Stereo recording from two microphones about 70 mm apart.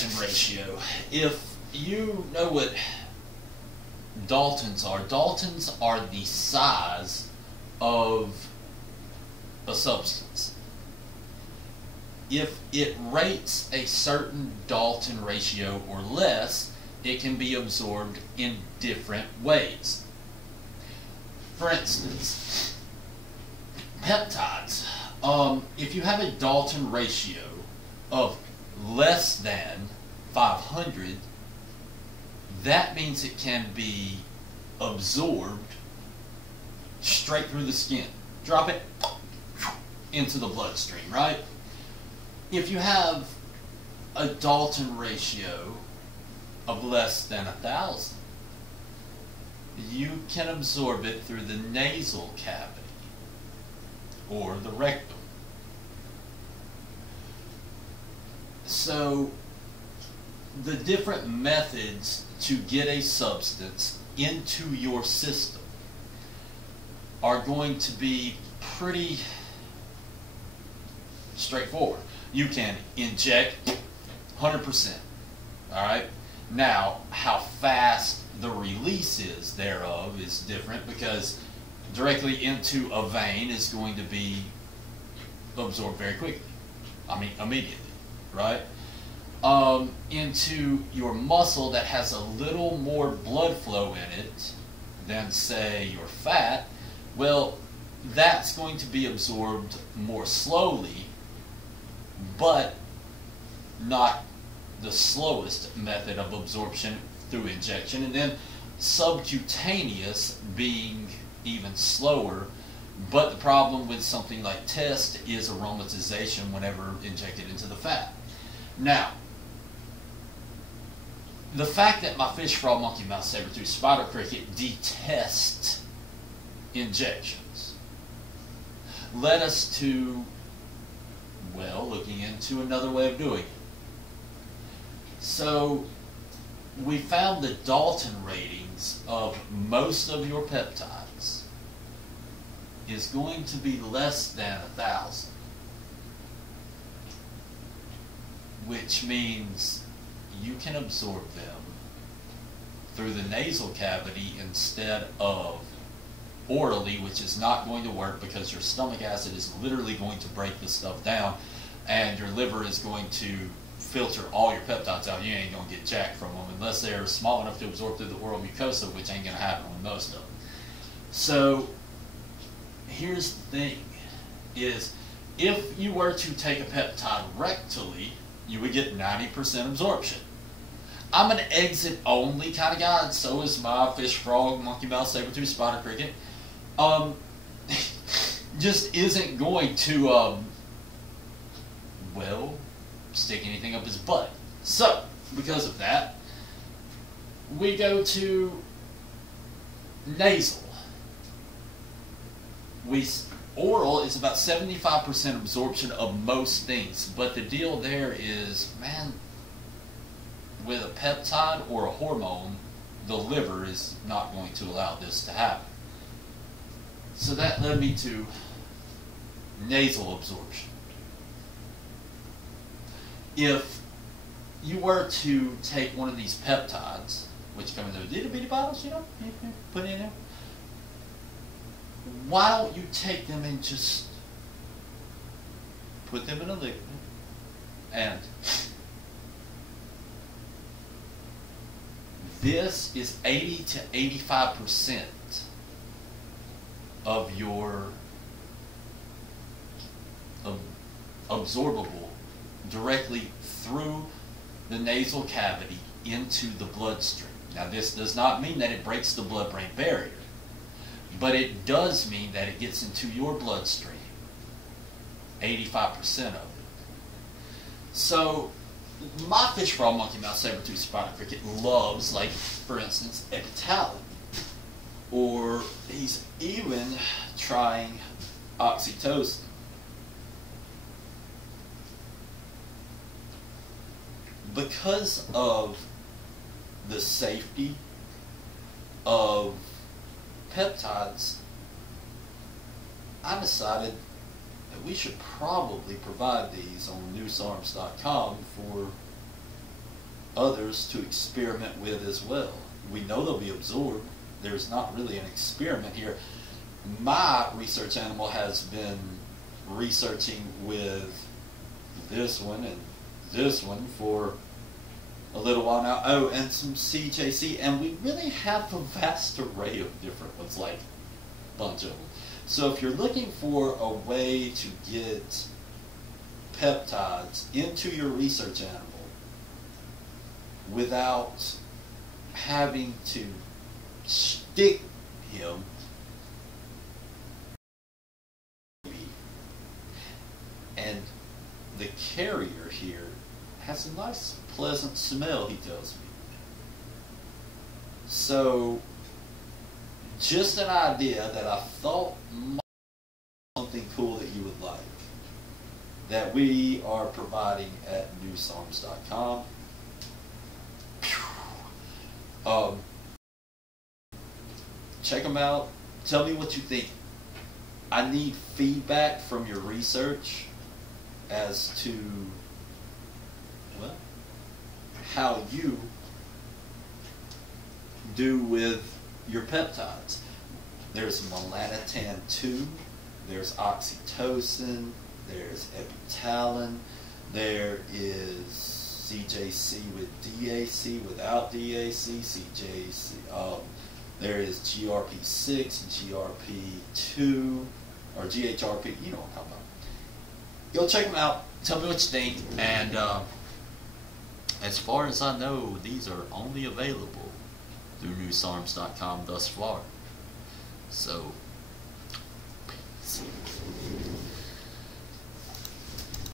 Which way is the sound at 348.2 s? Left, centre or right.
Centre.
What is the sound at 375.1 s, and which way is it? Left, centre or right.
Speech, centre.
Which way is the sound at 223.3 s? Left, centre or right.
Centre.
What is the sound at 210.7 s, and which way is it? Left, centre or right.
A man's voice, centre.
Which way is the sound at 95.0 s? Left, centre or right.
Centre.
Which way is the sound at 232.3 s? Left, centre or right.
Centre.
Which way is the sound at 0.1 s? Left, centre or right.
Centre.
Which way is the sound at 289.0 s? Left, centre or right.
Centre.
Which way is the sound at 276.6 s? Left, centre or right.
Centre.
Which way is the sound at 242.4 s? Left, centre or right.
Centre.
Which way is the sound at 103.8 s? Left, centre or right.
Centre.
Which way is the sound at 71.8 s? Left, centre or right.
Centre.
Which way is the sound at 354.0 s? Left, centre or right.
Centre.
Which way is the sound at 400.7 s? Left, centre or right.
Centre.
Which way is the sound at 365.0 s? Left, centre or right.
Centre.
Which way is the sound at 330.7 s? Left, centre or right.
Centre.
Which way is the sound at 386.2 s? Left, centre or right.
Centre.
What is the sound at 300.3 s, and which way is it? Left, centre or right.
Speech, centre.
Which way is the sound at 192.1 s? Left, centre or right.
Centre.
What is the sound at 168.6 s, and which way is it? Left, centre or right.
Speech, centre.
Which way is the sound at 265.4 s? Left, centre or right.
Centre.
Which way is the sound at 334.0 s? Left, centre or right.
Centre.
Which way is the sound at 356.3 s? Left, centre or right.
Centre.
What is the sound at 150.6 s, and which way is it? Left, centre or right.
Speech, centre.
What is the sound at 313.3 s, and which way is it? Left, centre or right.
Speech, centre.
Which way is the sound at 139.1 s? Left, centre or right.
Centre.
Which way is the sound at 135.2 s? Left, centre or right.
Centre.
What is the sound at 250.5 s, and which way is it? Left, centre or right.
Speech, centre.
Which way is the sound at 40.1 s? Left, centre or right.
Centre.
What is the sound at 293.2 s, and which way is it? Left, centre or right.
Speech, centre.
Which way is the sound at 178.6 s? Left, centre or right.
Centre.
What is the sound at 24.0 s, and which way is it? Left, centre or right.
Speech, centre.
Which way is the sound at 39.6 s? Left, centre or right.
Centre.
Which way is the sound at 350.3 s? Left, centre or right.
Centre.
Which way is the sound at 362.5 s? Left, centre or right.
Centre.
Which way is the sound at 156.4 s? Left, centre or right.
Centre.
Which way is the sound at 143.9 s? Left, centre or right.
Centre.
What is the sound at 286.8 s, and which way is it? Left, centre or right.
Speech, centre.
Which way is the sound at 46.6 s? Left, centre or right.
Centre.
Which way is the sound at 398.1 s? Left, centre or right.
Centre.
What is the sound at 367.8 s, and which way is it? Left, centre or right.
Speech, centre.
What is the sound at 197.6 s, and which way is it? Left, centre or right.
A man's voice, centre.